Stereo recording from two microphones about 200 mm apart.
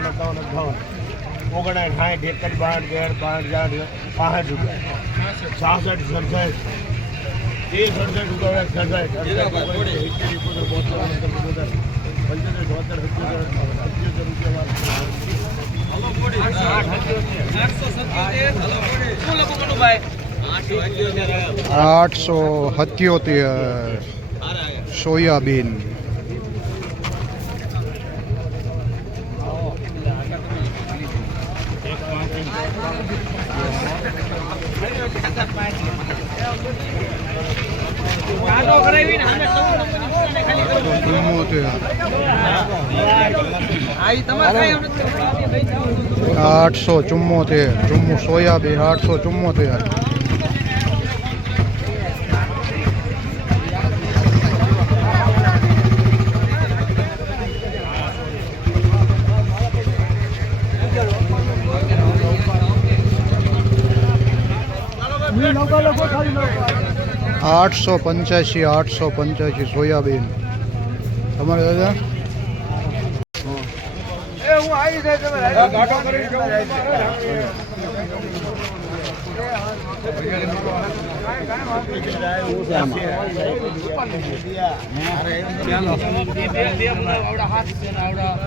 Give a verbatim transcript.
ઓગણ સાઠ એકર બાર તેર પાંચ હજાર પાંચ રૂપિયા છાસઠ સડસઠ એ સડસઠ રૂપિયા સડસઠ પંચોતેર ચોતેર સત્યોતેર સત્યોતેર રૂપિયા આઠસો સત્યોતેર સોયાબીન આઠસો ચુમ્મોતેર ચુમ્મુ સોયાબીન આઠસો ચુમ્મોતેર આઠસો પંચ્યાસી આઠસો પંચ્યાસી સોયાબીન તમારે દાદા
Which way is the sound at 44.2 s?
50° right (ahead or behind).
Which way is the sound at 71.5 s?
20° right (ahead or behind).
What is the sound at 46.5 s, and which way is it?
Speech, 5° right (ahead or behind).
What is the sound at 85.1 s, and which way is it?
Speech, 45° left (ahead or behind).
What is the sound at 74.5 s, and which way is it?
Speech, 20° left (ahead or behind).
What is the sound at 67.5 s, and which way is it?
Speech, 5° right (ahead or behind).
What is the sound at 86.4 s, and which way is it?
Speech, 45° left (ahead or behind).